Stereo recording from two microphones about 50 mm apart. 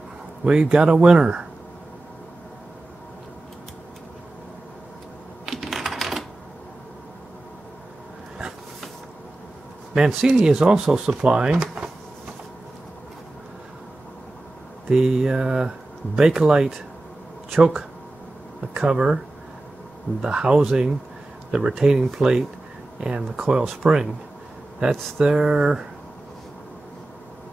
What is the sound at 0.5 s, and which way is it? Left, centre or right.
Speech, centre.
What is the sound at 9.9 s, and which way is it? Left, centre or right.
Speech, centre.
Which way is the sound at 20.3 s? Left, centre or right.
Centre.